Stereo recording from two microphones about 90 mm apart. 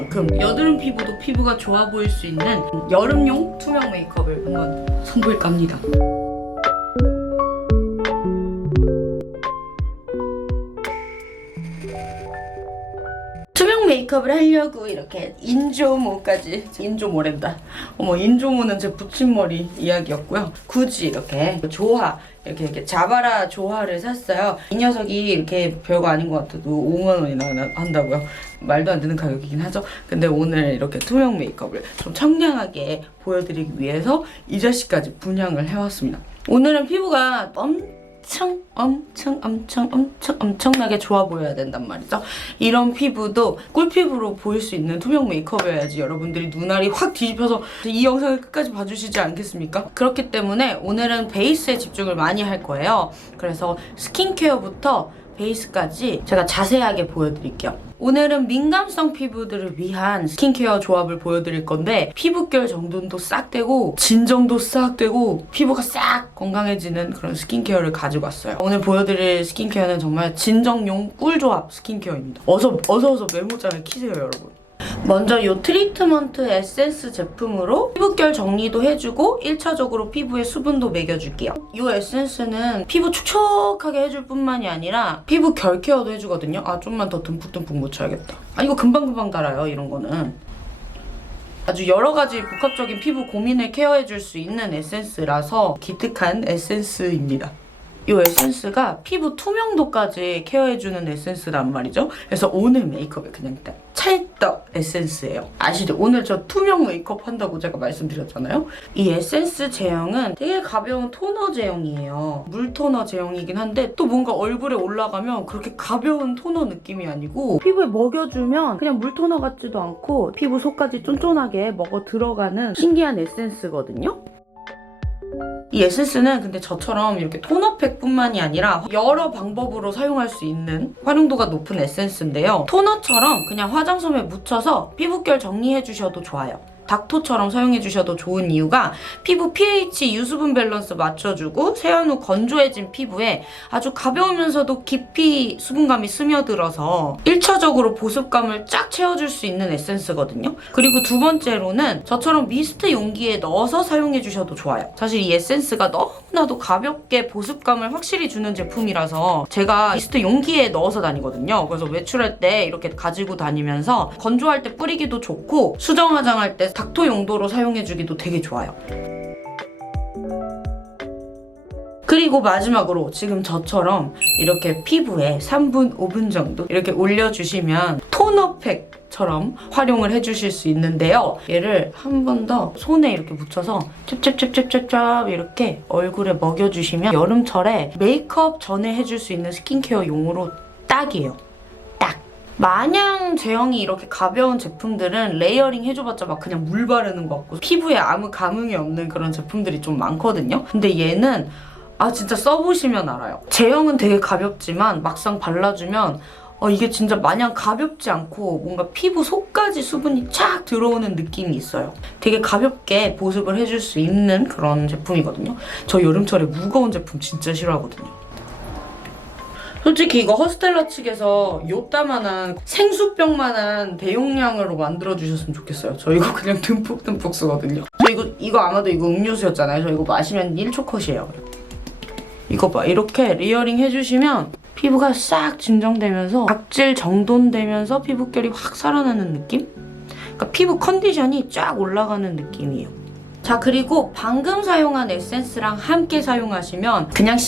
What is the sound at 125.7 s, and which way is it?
Speech, centre (ahead or behind).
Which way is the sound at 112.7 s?
5° right (ahead or behind).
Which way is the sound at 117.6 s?
25° right (ahead or behind).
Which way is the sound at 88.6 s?
5° right (ahead or behind).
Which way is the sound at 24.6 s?
15° right (ahead or behind).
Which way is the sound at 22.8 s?
Centre (ahead or behind).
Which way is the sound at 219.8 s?
5° right (ahead or behind).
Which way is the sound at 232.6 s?
5° right (ahead or behind).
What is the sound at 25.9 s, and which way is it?
Speech, 5° left (ahead or behind).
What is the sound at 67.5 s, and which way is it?
Speech, 5° right (ahead or behind).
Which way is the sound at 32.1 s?
5° right (ahead or behind).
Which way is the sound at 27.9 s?
10° right (ahead or behind).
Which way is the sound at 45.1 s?
5° right (ahead or behind).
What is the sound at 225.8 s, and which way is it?
A woman's voice, 10° right (ahead or behind).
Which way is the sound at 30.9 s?
20° right (ahead or behind).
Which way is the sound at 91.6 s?
10° right (ahead or behind).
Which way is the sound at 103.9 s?
5° right (ahead or behind).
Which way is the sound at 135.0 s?
5° right (ahead or behind).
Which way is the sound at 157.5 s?
5° right (ahead or behind).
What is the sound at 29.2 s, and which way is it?
Speech, 5° right (ahead or behind).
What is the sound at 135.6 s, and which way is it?
A woman's voice, centre (ahead or behind).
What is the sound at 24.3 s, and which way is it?
Speech, centre (ahead or behind).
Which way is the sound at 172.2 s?
5° right (ahead or behind).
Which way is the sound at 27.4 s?
15° left (ahead or behind).